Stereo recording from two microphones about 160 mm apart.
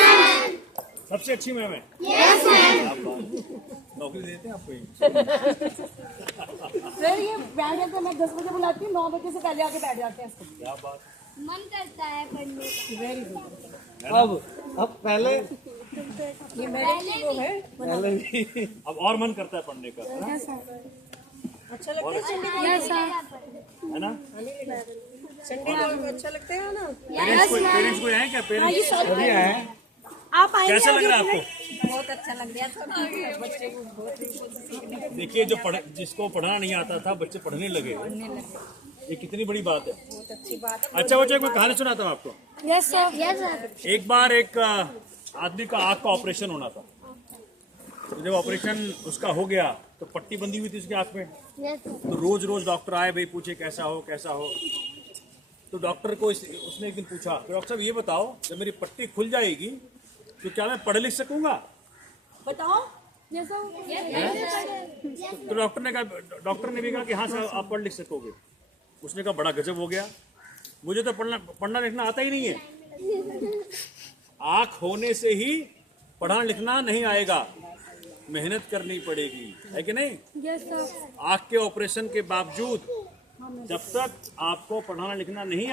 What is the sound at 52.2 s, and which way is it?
A man's voice, 10° right (ahead or behind).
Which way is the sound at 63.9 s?
55° right (ahead or behind).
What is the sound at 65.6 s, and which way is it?
A man's voice, centre (ahead or behind).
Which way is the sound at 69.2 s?
10° left (ahead or behind).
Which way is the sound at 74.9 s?
35° right (ahead or behind).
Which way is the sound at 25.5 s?
50° left (ahead or behind).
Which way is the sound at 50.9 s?
5° right (ahead or behind).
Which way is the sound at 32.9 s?
60° left (ahead or behind).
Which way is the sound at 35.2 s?
45° right (ahead or behind).